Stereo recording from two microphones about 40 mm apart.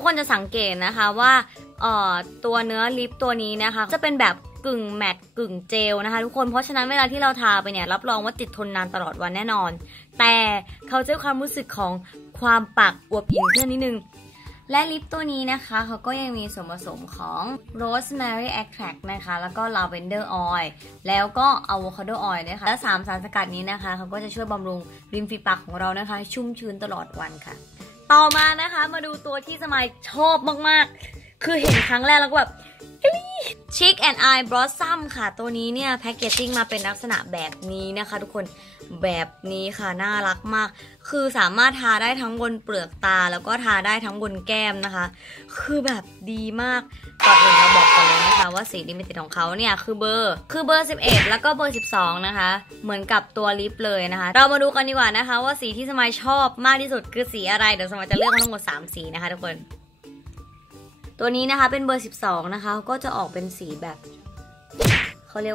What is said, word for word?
ควรจะสังเกตนะคะว่าเอ่อตัวเนื้อลิปตัวนี้นะคะจะเป็นแบบกึ่งแมตต์กึ่งเจลนะคะทุกคนเพราะฉะนั้นเวลาที่เราทาไปเนี่ยรับรองว่าติดทนนานตลอดวันแน่นอนแต่เขาจะความรู้สึกของความปากอวบอิ่มขึ้นนิดนึงและลิปตัวนี้นะคะเขาก็ยังมีส่วนผสมของ Rosemary Extract นะคะแล้วก็ Lavender Oil แล้วก็ Avocado Oil นะคะและสามสารสกัดนี้นะคะเขาก็จะช่วยบำรุงริมฝีปากของเรานะคะชุ่มชื้นตลอดวันค่ะต่อมานะคะมาดูตัวที่สมัยชอบมากๆคือเห็นครั้งแรกแล้วก็แบบ Cheek and Eye Blossom ค่ะตัวนี้เนี่ยแพคเกจจิ้งมาเป็นลักษณะแบบนี้นะคะทุกคนแบบนี้ค่ะน่ารักมากคือสามารถทาได้ทั้งบนเปลือกตาแล้วก็ทาได้ทั้งบนแก้มนะคะคือแบบดีมากก่อนอื่นเราบอกก่อนเลยนะคะว่าสีลิมิเต็ดของเขาเนี่ยคือเบอร์คือเบอร์สิบเอ็ดแล้วก็เบอร์สิบสองนะคะเหมือนกับตัวลิปเลยนะคะเรามาดูกันดีกว่านะคะว่าสีที่สมัยชอบมากที่สุดคือสีอะไรเดี๋ยวสมัยจะเลือกทั้งหมดสามสีนะคะทุกคนตัวนี้นะคะเป็นเบอร์สิบสองนะคะก็จะออกเป็นสีแบบ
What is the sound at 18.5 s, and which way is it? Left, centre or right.
A woman's voice, left.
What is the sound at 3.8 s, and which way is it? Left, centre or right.
Speech, left.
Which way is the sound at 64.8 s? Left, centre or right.
Centre.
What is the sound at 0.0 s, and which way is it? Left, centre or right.
A woman's voice, left.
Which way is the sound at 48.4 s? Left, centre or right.
Centre.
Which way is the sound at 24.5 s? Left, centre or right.
Left.